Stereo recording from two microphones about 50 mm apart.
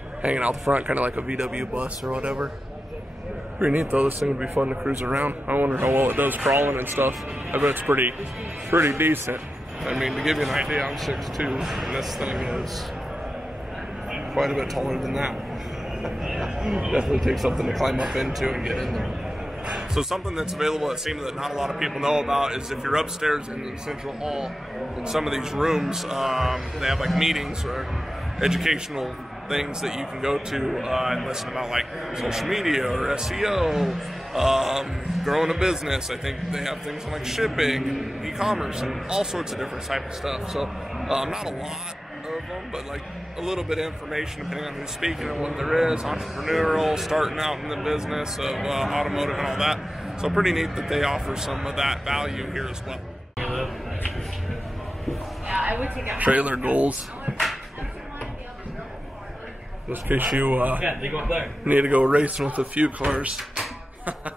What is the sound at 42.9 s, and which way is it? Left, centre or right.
Speech, centre.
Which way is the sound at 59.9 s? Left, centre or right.
Right.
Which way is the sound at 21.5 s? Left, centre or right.
Centre.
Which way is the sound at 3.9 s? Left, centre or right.
Right.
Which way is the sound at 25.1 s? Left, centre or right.
Centre.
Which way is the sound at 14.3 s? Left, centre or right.
Centre.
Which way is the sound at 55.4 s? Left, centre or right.
Right.